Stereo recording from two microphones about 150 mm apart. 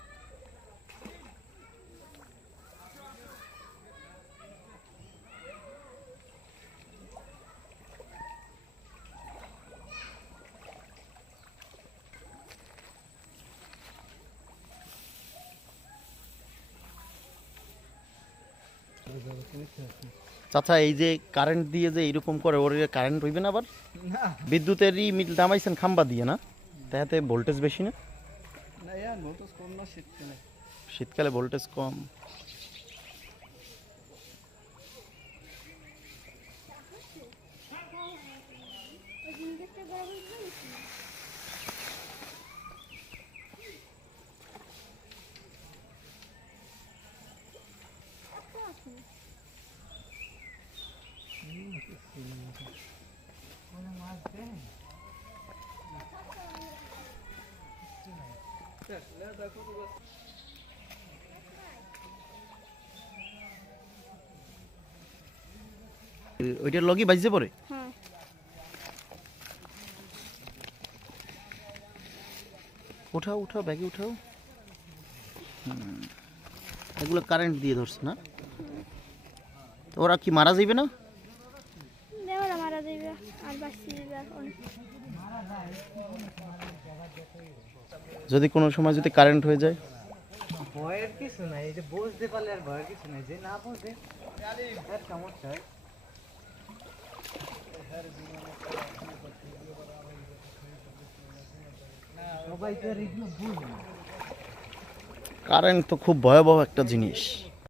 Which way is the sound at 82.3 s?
5° right (ahead or behind).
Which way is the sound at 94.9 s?
Centre (ahead or behind).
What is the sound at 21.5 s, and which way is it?
Speech, 10° right (ahead or behind).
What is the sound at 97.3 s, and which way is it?
Boat, 40° right (ahead or behind).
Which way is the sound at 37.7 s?
50° left (ahead or behind).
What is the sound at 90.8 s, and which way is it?
Speech, 5° right (ahead or behind).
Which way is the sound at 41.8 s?
15° left (ahead or behind).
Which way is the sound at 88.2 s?
Centre (ahead or behind).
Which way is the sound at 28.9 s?
85° right.